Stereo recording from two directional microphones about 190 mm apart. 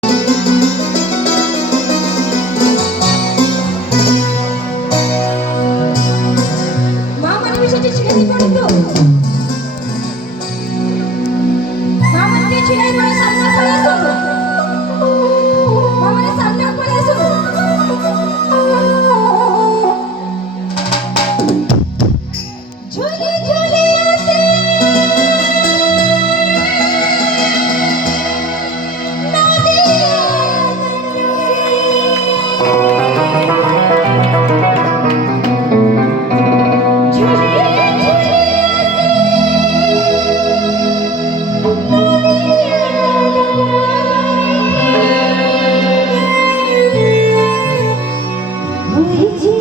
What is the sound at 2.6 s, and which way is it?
Music, 30° left (ahead or behind).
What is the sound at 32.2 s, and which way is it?
Music, 25° left (ahead or behind).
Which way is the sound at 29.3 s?
50° left (ahead or behind).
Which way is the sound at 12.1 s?
50° left (ahead or behind).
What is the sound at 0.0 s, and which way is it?
Music, 30° left (ahead or behind).